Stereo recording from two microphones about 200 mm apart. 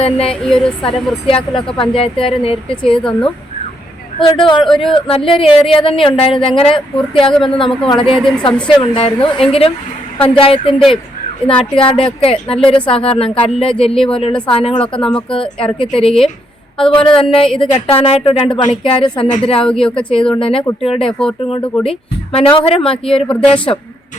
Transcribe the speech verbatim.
തന്നെ ഈ ഒരു സ്ഥലം വൃത്തിയാക്കലൊക്കെ പഞ്ചായത്തുകാർ നേരിട്ട് ചെയ്തു തന്നു. അതുകൊണ്ട് ഒരു നല്ലൊരു ഏരിയ തന്നെ ഉണ്ടായിരുന്നു. എങ്ങനെ പൂർത്തിയാകുമെന്ന് നമുക്ക് വളരെയധികം സംശയമുണ്ടായിരുന്നു. എങ്കിലും പഞ്ചായത്തിൻ്റെയും ഈ നാട്ടുകാരുടെയൊക്കെ നല്ലൊരു സഹകരണം, കല്ല് ജെല്ലി പോലെയുള്ള സാധനങ്ങളൊക്കെ നമുക്ക് ഇറക്കി തരികയും അതുപോലെ തന്നെ ഇത് കെട്ടാനായിട്ട് രണ്ട് പണിക്കാർ സന്നദ്ധരാവുകയും ഒക്കെ ചെയ്തുകൊണ്ട് തന്നെ കുട്ടികളുടെ എഫോർട്ടും കൊണ്ട് കൂടി മനോഹരമാക്കിയ ഒരു പ്രദേശം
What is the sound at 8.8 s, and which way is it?
A woman's voice, 25° left (ahead or behind).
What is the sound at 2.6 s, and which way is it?
A woman's voice, 5° left (ahead or behind).